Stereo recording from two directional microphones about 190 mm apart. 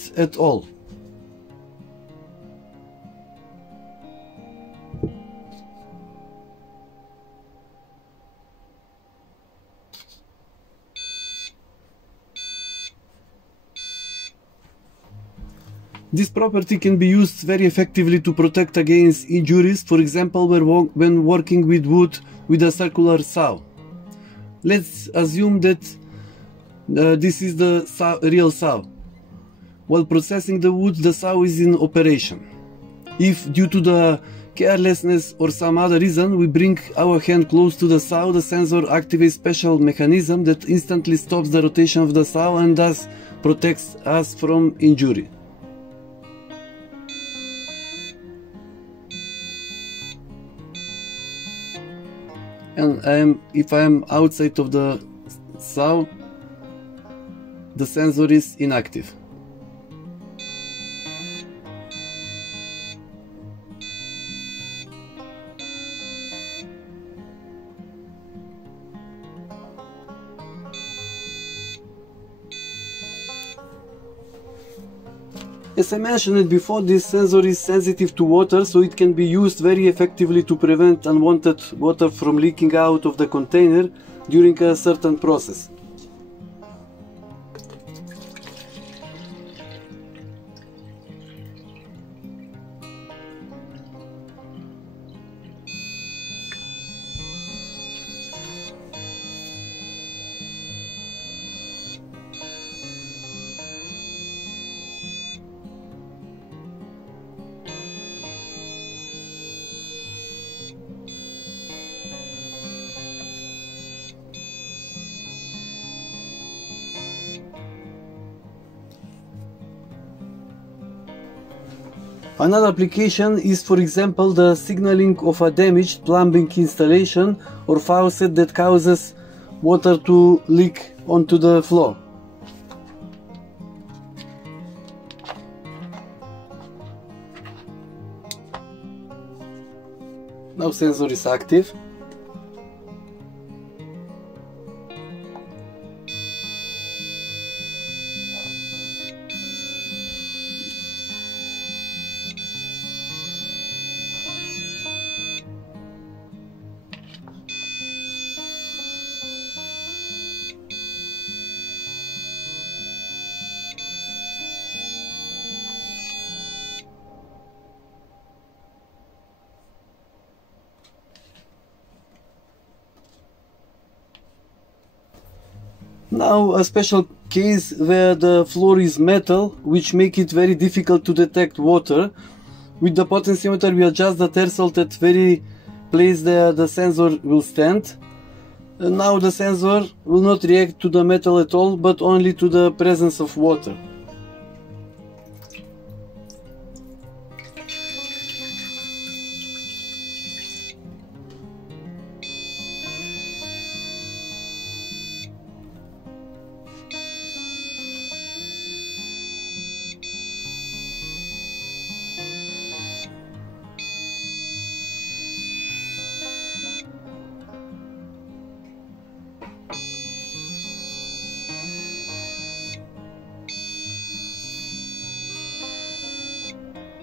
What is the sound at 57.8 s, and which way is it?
Speech, 45° left (ahead or behind).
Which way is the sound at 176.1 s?
25° left (ahead or behind).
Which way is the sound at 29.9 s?
50° left (ahead or behind).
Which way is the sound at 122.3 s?
20° left (ahead or behind).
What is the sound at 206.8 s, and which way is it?
Music, centre (ahead or behind).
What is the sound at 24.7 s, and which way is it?
Speech, 50° left (ahead or behind).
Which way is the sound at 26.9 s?
50° left (ahead or behind).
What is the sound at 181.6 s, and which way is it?
Speech, 25° left (ahead or behind).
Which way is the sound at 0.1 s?
50° left (ahead or behind).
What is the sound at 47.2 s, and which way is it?
Music, 5° right (ahead or behind).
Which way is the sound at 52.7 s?
45° left (ahead or behind).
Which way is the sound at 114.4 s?
10° left (ahead or behind).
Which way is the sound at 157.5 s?
5° right (ahead or behind).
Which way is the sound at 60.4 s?
Centre (ahead or behind).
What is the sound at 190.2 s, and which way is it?
Speech, 30° left (ahead or behind).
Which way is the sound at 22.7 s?
45° left (ahead or behind).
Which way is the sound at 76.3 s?
10° left (ahead or behind).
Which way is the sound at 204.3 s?
Centre (ahead or behind).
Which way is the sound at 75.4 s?
15° left (ahead or behind).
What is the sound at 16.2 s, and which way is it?
Speech, 55° left (ahead or behind).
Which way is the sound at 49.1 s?
5° right (ahead or behind).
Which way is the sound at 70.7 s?
Centre (ahead or behind).